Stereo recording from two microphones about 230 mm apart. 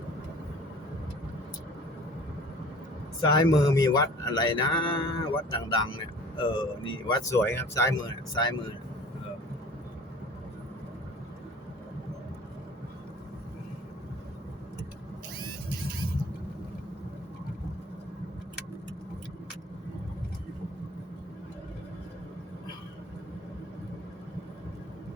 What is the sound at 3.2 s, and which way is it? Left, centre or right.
Speech, centre.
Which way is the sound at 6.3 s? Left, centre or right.
Left.